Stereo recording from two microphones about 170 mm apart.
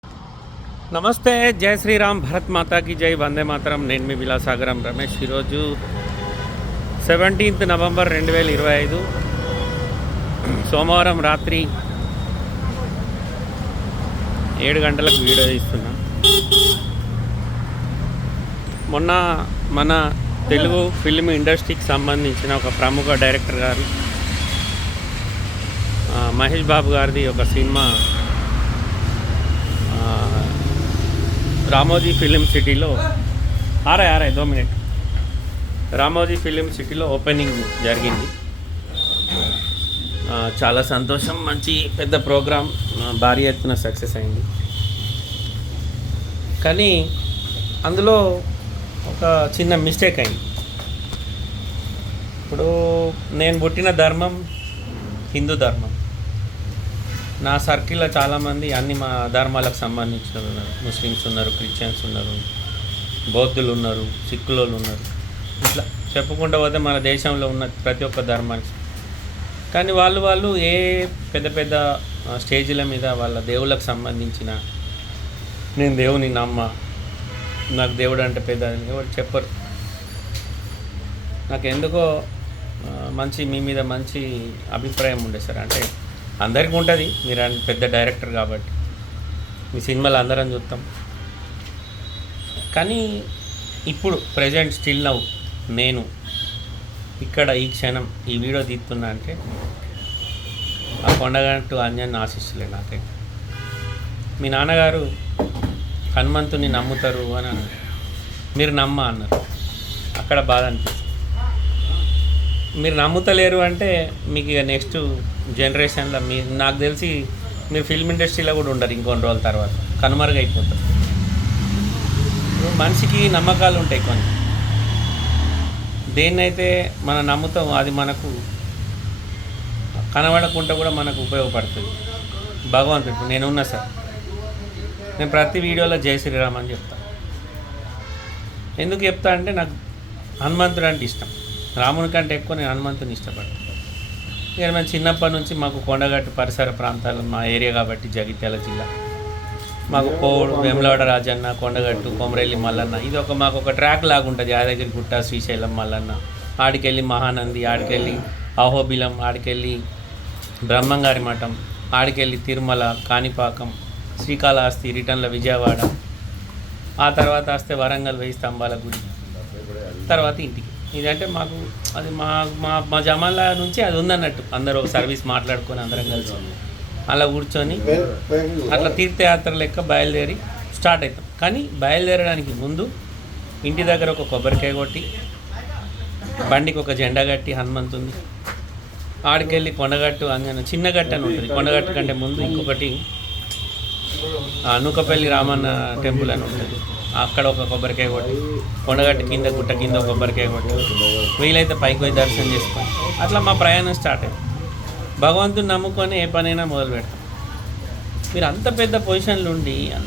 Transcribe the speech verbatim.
నమస్తే, జై శ్రీరామ్, భరత్ మాతాకి జై, వందే మాతరం. నేను మీ విలాసాగరం రమేష్. ఈరోజు సెవెంటీన్త్ నవంబర్ రెండు వేల ఇరవై ఐదు సోమవారం రాత్రి ఏడు గంటలకు వీడియో తీస్తున్నా. మొన్న మన తెలుగు ఫిల్మ్ ఇండస్ట్రీకి సంబంధించిన ఒక ప్రముఖ డైరెక్టర్ గారు మహేష్ బాబు గారిది ఒక సినిమా రామోజీ ఫిలిం సిటీలో ఆరే ఆరే దో మినిట్ రామోజీ ఫిలిం సిటీలో ఓపెనింగ్ జరిగింది. చాలా సంతోషం, మంచి పెద్ద ప్రోగ్రాం, భారీ ఎత్తున సక్సెస్ అయింది. కానీ అందులో ఒక చిన్న మిస్టేక్ అయింది. ఇప్పుడు నేను పుట్టిన ధర్మం హిందూ ధర్మం. నా సర్కిల్లో చాలామంది అన్ని మా ధర్మాలకు సంబంధించిన ఉన్నారు. ముస్లిమ్స్ ఉన్నారు, క్రిస్టియన్స్ ఉన్నారు, బౌద్ధులు ఉన్నారు, సిక్కులు ఉన్నారు. ఇట్లా చెప్పుకుంటూ పోతే మన దేశంలో ఉన్న ప్రతి ఒక్క ధర్మానికి. కానీ వాళ్ళు వాళ్ళు ఏ పెద్ద పెద్ద స్టేజీల మీద వాళ్ళ దేవుళ్ళకు సంబంధించిన నేను దేవుని నమ్మ, నాకు దేవుడు అంటే పెద్ద ఎవరు చెప్పరు. నాకు ఎందుకో మంచి మీ మీద మంచి అభిప్రాయం ఉండే సార్. అంటే అందరికీ ఉంటుంది, మీరు పెద్ద డైరెక్టర్ కాబట్టి మీ సినిమాలు అందరం చూస్తాం. కానీ ఇప్పుడు ప్రజెంట్ స్టిల్ నౌ నేను ఇక్కడ ఈ క్షణం ఈ వీడియో తీస్తున్నా అంటే ఆ కొండగట్టు ఆంజనేయుని ఆశిస్తులే నాకైతే. మీ నాన్నగారు హనుమంతుని నమ్ముతారు అని అన్నారు, మీరు నమ్మ అన్నారు. అక్కడ బాధ అనిపిస్తుంది. మీరు నమ్ముతలేరు అంటే మీకు ఇక నెక్స్ట్ జనరేషన్లో మీరు నాకు తెలిసి మీరు ఫిల్మ్ ఇండస్ట్రీలో కూడా ఉండరు. ఇంకొన్ని రోజుల తర్వాత కనుమరుగైపోతారు. మనిషికి నమ్మకాలు ఉంటాయి కొన్ని. దేన్నైతే మనం నమ్ముతాం అది మనకు కనబడకుండా కూడా మనకు ఉపయోగపడుతుంది. భగవంతుడు ఇప్పుడు నేనున్నా సార్, నేను ప్రతి వీడియోలో జై శ్రీరామ్ అని చెప్తాను. ఎందుకు చెప్తా అంటే నాకు హనుమంతుడు అంటే ఇష్టం. రాముని కంటే ఎక్కువ నేను హనుమంతుని ఇష్టపడతాను. ఇక మేము చిన్నప్పటి నుంచి మాకు కొండగట్టు పరిసర ప్రాంతాలు మా ఏరియా కాబట్టి జగిత్యాల జిల్లా మాకు కోడు, వేములవాడ రాజన్న, కొండగట్టు, కొమరెల్లి మల్లన్న, ఇది ఒక మాకు ఒక ట్రాక్ లాగా ఉంటుంది. యాదగిరి గుట్ట, శ్రీశైలం మల్లన్న, ఆడికెళ్ళి మహానంది, ఆడికెళ్ళి అహోబిలం, ఆడికెళ్ళి బ్రహ్మంగారి మఠం, ఆడికెళ్ళి తిరుమల, కాణిపాకం, శ్రీకాళహస్తి, రిటర్న్ల విజయవాడ, ఆ తర్వాత వస్తే వరంగల్ వెయ్యి స్తంభాల గుడి, తర్వాత ఇంటికి. ఇదంటే మాకు అది మా మా మా జమాల నుంచి అది ఉందన్నట్టు. అందరూ సర్వీస్ మాట్లాడుకొని అందరం కలిసి అలా కూర్చొని అట్లా తీర్థయాత్ర లెక్క బయలుదేరి స్టార్ట్ అవుతాం. కానీ బయలుదేరడానికి ముందు ఇంటి దగ్గర ఒక కొబ్బరికాయ కొట్టి, బండికి ఒక జెండా కట్టి హనుమంతుంది, ఆడికెళ్ళి కొండగట్టు ఆంజనేయ చిన్న గట్టు అని ఉంటుంది. కొండగట్టు కంటే ముందు ఇంకొకటి నూకపల్లి రామన్న టెంపుల్ అని ఉంటుంది. అక్కడ ఒక కొబ్బరికాయ కొట్టి, కొండగట్టు కింద గుట్ట కింద ఒక కొబ్బరికాయ కొట్టి, వీలైతే పైకి పోయి దర్శనం చేసుకొని అట్లా మా ప్రయాణం స్టార్ట్ అయింది. భగవంతుని నమ్ముకొని ఏ పనైనా మొదలు పెడతాం. మీరు అంత పెద్ద పొజిషన్లు ఉండి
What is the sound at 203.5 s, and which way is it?
A man's voice, 5° left (ahead or behind).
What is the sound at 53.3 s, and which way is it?
Speech, 10° left (ahead or behind).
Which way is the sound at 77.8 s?
5° left (ahead or behind).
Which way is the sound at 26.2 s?
5° left (ahead or behind).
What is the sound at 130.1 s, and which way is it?
A man's voice, 5° left (ahead or behind).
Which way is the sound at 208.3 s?
5° left (ahead or behind).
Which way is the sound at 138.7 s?
10° left (ahead or behind).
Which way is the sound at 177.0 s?
10° left (ahead or behind).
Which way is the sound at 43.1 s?
15° left (ahead or behind).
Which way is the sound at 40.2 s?
10° left (ahead or behind).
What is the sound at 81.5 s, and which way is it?
Speech, 5° left (ahead or behind).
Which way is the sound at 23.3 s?
5° left (ahead or behind).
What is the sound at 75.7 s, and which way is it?
A man's voice, 5° left (ahead or behind).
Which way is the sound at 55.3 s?
10° left (ahead or behind).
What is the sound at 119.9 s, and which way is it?
Speech, 10° left (ahead or behind).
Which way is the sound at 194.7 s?
5° left (ahead or behind).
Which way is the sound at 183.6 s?
5° left (ahead or behind).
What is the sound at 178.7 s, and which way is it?
Speech, 10° left (ahead or behind).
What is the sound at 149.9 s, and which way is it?
A man's voice, 10° left (ahead or behind).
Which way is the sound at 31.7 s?
Centre (ahead or behind).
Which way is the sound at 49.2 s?
15° left (ahead or behind).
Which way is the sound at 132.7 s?
10° left (ahead or behind).